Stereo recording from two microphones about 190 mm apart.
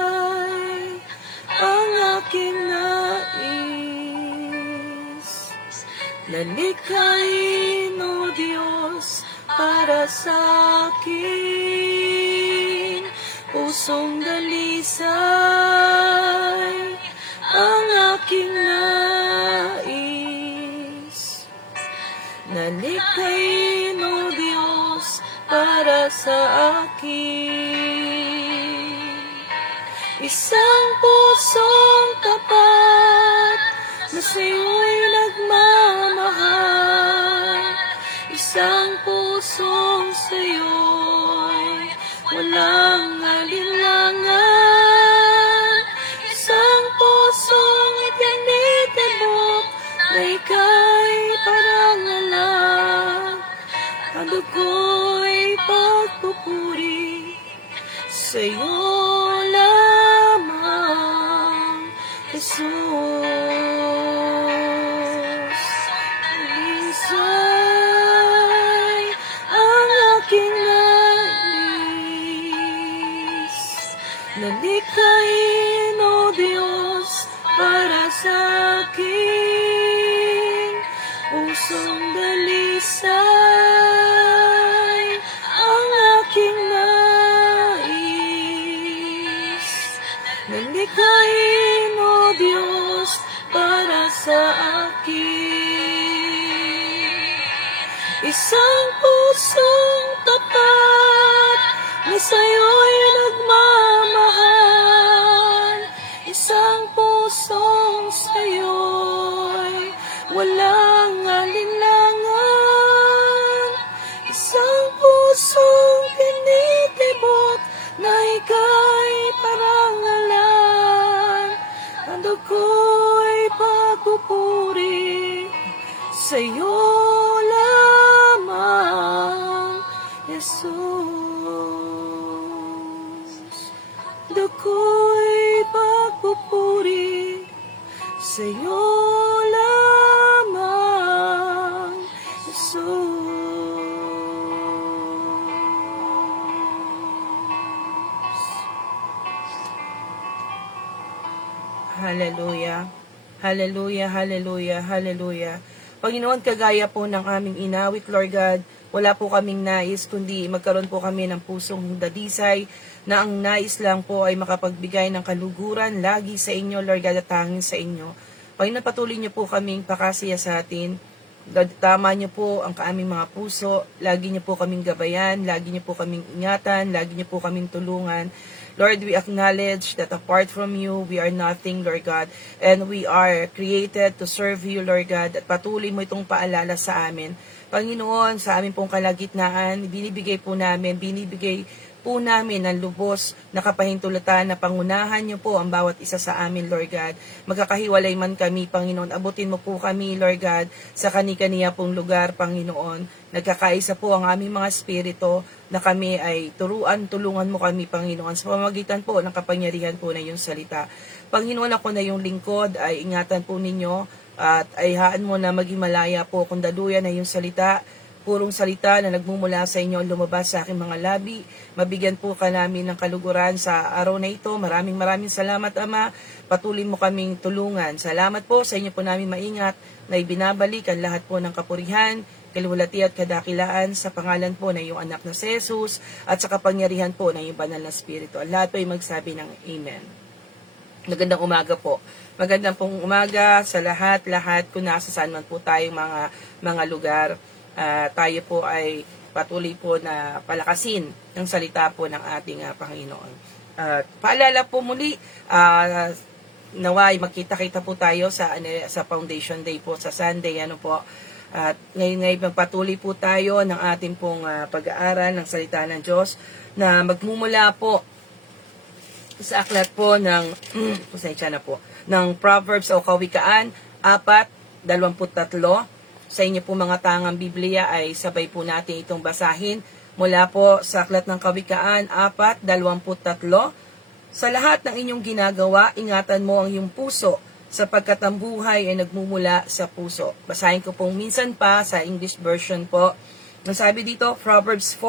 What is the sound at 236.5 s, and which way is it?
Speech, 10° left (ahead or behind).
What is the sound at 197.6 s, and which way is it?
Speech, 10° left (ahead or behind).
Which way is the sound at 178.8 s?
10° left (ahead or behind).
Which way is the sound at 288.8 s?
10° left (ahead or behind).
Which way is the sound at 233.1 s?
10° left (ahead or behind).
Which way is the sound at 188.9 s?
15° left (ahead or behind).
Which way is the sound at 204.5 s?
10° left (ahead or behind).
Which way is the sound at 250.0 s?
5° left (ahead or behind).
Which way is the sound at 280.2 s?
10° left (ahead or behind).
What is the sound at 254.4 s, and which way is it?
Speech, 10° left (ahead or behind).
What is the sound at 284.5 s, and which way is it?
Speech, 15° left (ahead or behind).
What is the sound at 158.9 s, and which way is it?
A woman's voice, 15° left (ahead or behind).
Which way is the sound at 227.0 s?
10° left (ahead or behind).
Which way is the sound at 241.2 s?
5° left (ahead or behind).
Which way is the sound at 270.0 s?
10° left (ahead or behind).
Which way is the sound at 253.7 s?
20° left (ahead or behind).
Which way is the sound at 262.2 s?
10° left (ahead or behind).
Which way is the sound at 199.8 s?
10° left (ahead or behind).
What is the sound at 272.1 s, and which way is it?
Speech, 10° left (ahead or behind).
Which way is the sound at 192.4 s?
10° left (ahead or behind).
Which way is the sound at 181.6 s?
10° left (ahead or behind).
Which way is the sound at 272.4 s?
10° left (ahead or behind).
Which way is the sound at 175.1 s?
10° left (ahead or behind).